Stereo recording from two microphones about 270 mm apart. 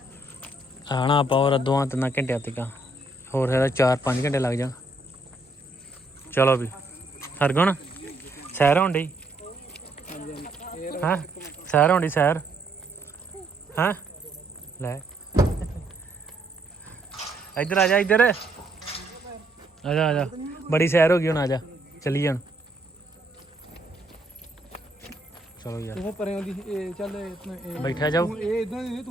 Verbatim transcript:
ਆਣਾ ਆਪਾਂ ਹੋਰ ਦੋਆਂ ਤਿੰਨਾਂ ਘੰਟਿਆਂ ਤੱਕ ਹੋਰ ਹੈ ਚਾਰ ਪੰਜ ਘੰਟੇ ਲੱਗ ਜਾਣ। ਚਲੋ ਵੀ ਹਰਗੁਣ ਸੈਰ ਹੋਣ ਡਈ ਹੈਂ ਸੈਰ ਹੋਣ ਡਈ ਸੈਰ ਹੈਂ ਲੈ ਇੱਧਰ ਆ ਜਾ ਇੱਧਰ ਆ ਜਾ ਆ ਜਾ ਬੜੀ ਸੈਰ ਹੋ ਗਈ ਹੁਣ ਆ ਜਾ ਚੱਲੀਏ ਹੁਣ। ਚਲੋ ਯਾਰ ਬੈਠਿਆ ਜਾਓ।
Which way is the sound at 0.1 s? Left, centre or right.
Centre.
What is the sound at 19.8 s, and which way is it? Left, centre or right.
A man's voice, centre.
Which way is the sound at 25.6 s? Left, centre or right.
Centre.